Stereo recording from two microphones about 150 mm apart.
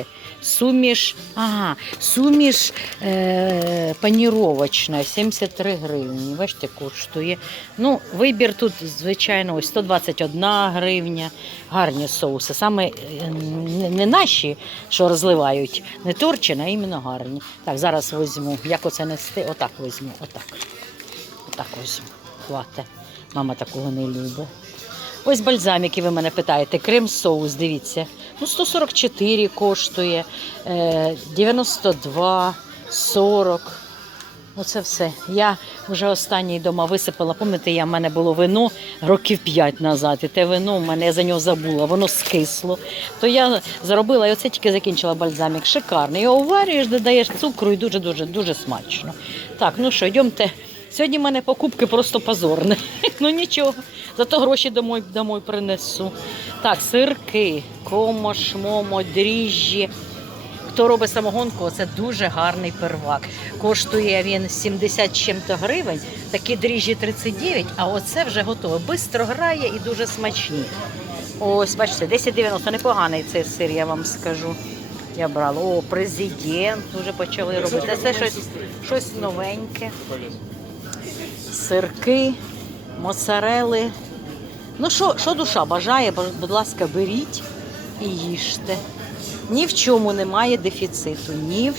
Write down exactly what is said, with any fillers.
Суміш, ага, суміш е, паніровочна, сімдесят три гривні. Бачите, коштує. Ну, вибір тут, звичайно, ось сто двадцять одна гривня. Гарні соуси. Саме не, не наші, що розливають, не Турчин, а іменно гарні. Так, зараз візьму. Як оце нести? Отак візьму. Отак. Отак візьму. Хватить. Мама такого не любить. Ось бальзаміки, ви мене питаєте. Крем-соус, дивіться. Ну, сто сорок чотири коштує, дев'яносто два, сорок. Оце все. Я вже останній дома висипала. Пам'ятаєте, я в мене було вино років п'ять назад. І те вино, в мене, я за нього забула, воно скисло. То я заробила, і оце тільки закінчила бальзамік. Шикарний. Його уварюєш, додаєш цукру і дуже-дуже дуже смачно. Так, ну що, йдемте. Сьогодні в мене покупки просто позорні. Ну нічого, зато гроші домой, домой принесу. Так, сирки, комош, момо, дріжджі. Хто робить самогонку, це дуже гарний первак. Коштує він сімдесят чим-то гривень, такі дріжджі тридцять дев'ять, а оце вже готове. Бистро грає і дуже смачні. Ось, бачите, десять дев'яносто, непоганий цей сир, я вам скажу. Я брала. О, президент вже почали робити. Це щось, щось новеньке. Сирки, моцарели. Ну, що, що душа бажає, будь ласка, беріть і їжте. Ні в чому немає дефіциту, ні в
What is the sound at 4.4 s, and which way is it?
Speech, centre (ahead or behind).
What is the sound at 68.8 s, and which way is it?
A woman's voice, 5° right (ahead or behind).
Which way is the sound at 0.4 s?
5° left (ahead or behind).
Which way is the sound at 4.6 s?
10° left (ahead or behind).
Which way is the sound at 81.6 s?
15° left (ahead or behind).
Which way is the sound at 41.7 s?
5° right (ahead or behind).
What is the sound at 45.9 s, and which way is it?
Speech, 15° left (ahead or behind).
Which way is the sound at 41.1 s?
10° left (ahead or behind).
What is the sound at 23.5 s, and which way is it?
Speech, 10° left (ahead or behind).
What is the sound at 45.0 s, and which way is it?
Speech, 15° left (ahead or behind).